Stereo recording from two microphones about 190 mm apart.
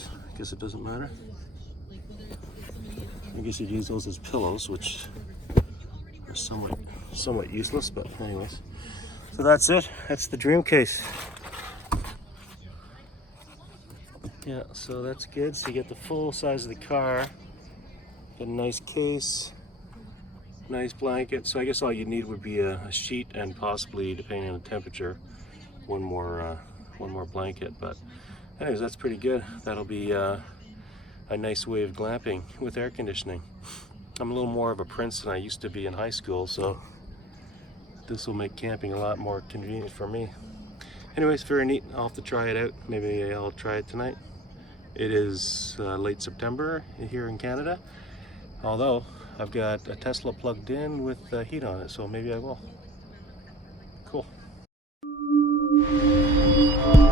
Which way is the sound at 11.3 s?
10° right (ahead or behind).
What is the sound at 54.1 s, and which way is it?
Speech, 40° left (ahead or behind).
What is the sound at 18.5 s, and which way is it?
Speech, 10° left (ahead or behind).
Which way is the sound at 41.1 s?
Centre (ahead or behind).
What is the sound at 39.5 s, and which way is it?
Speech, 55° left (ahead or behind).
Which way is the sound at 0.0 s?
20° left (ahead or behind).